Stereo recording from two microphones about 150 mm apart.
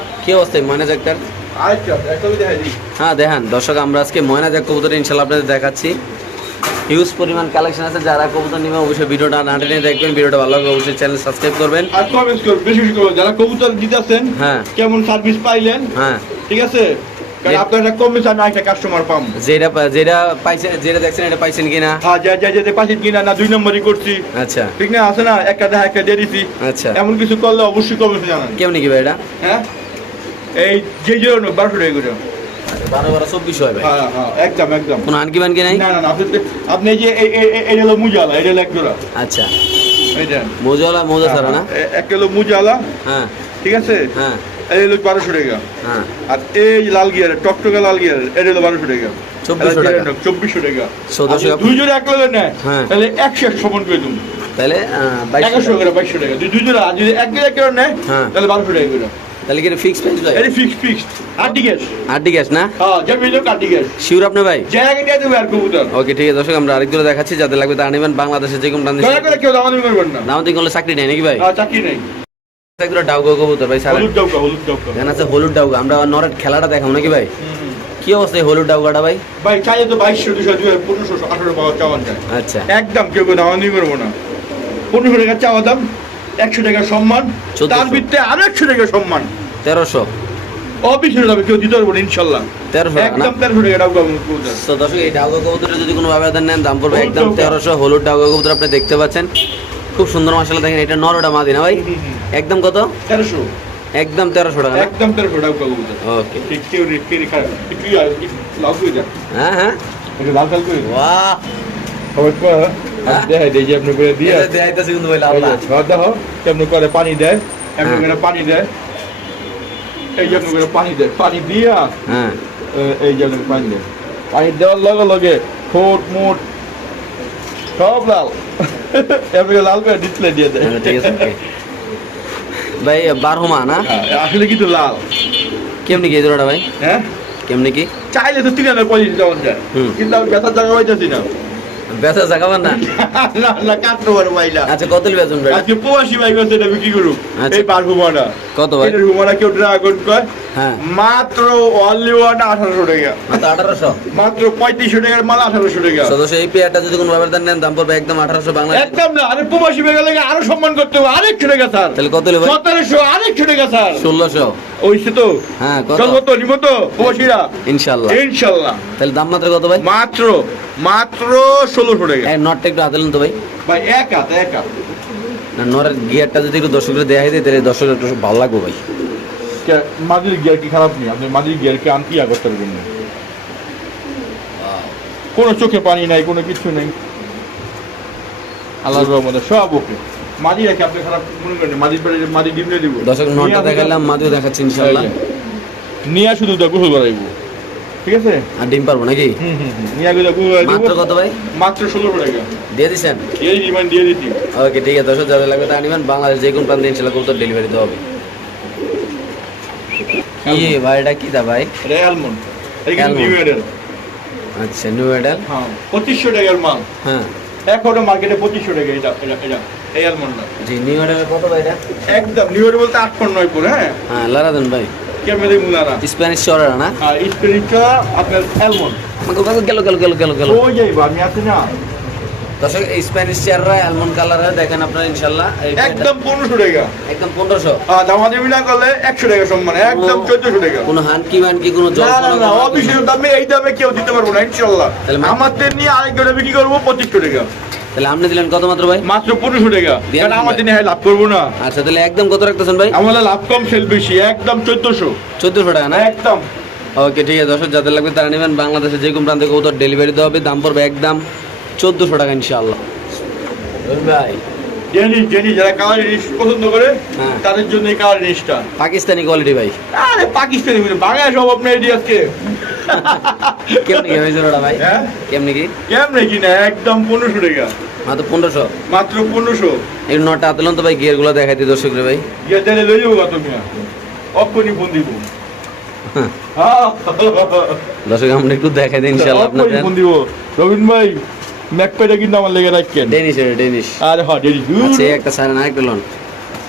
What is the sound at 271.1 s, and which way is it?
A man's voice, 10° right (ahead or behind).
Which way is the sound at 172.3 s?
20° left (ahead or behind).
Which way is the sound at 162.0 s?
15° left (ahead or behind).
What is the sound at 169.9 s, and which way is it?
A man's voice, centre (ahead or behind).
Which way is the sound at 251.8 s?
25° left (ahead or behind).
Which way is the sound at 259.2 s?
15° left (ahead or behind).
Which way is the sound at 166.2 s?
5° left (ahead or behind).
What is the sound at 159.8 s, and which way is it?
A man's voice, 60° right (ahead or behind).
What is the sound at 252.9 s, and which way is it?
A man's voice, 45° right (ahead or behind).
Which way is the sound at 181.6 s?
70° right (ahead or behind).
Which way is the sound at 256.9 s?
15° left (ahead or behind).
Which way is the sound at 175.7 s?
20° left (ahead or behind).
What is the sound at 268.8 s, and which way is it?
A man's voice, 15° left (ahead or behind).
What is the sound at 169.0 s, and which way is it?
A man's voice, 25° left (ahead or behind).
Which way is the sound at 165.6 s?
25° left (ahead or behind).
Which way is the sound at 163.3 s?
50° right (ahead or behind).